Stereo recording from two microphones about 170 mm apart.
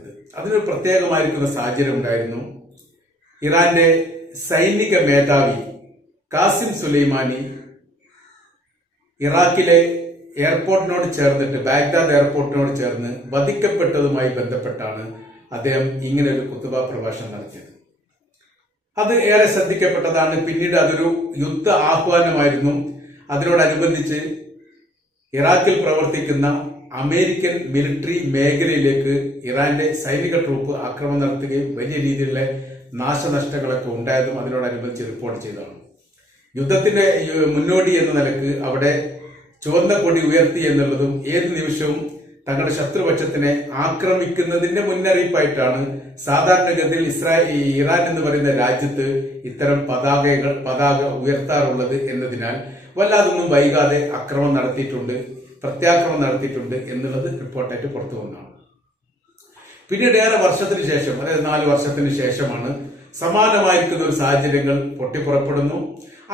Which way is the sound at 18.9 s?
15° right (ahead or behind).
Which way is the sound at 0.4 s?
15° right (ahead or behind).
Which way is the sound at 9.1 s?
15° right (ahead or behind).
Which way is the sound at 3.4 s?
15° right (ahead or behind).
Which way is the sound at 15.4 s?
15° right (ahead or behind).